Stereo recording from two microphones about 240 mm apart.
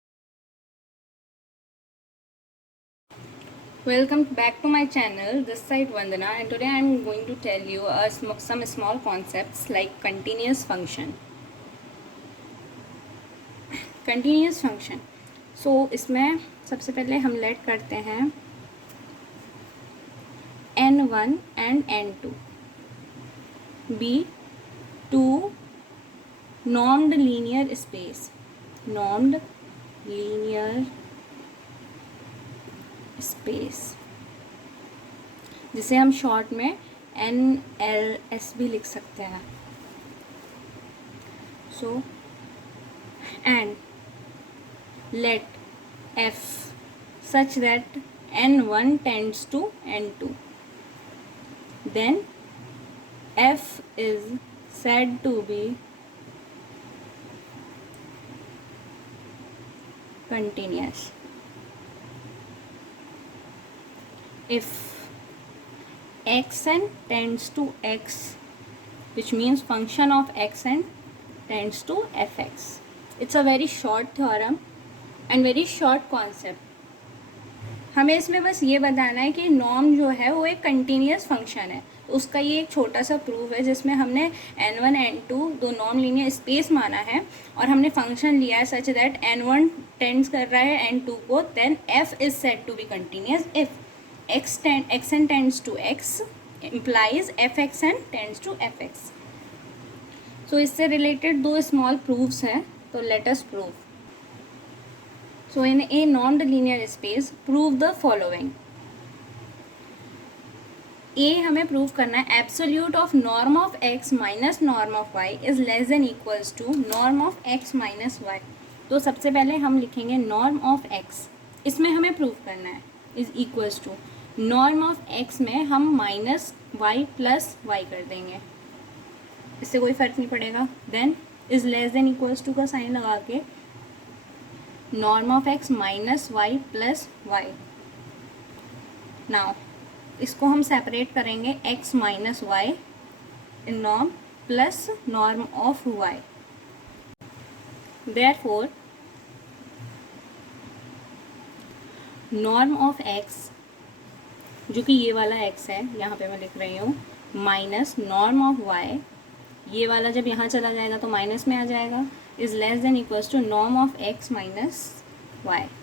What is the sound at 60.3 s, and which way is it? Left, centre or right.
A woman's voice, right.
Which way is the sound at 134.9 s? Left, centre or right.
Right.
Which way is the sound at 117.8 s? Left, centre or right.
Right.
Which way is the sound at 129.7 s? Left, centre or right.
Right.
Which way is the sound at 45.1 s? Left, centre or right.
Right.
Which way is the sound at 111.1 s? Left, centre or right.
Right.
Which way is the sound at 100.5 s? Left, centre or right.
Right.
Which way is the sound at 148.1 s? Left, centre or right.
Left.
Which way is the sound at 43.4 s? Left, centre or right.
Right.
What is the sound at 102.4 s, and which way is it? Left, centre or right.
A woman's voice, centre.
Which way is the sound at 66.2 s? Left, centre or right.
Right.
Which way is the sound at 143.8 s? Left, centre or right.
Right.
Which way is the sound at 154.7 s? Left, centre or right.
Left.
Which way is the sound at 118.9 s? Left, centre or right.
Right.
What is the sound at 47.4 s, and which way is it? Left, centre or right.
A woman's voice, right.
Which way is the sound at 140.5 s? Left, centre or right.
Right.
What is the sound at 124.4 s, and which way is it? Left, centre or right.
A woman's voice, right.